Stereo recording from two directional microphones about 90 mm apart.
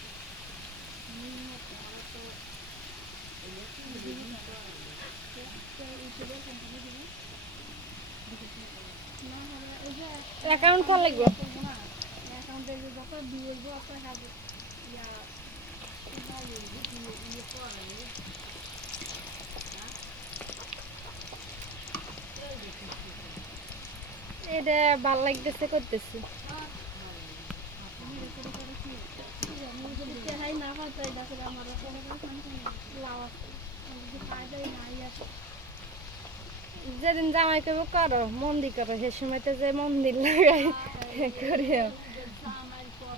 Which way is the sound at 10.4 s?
90° right.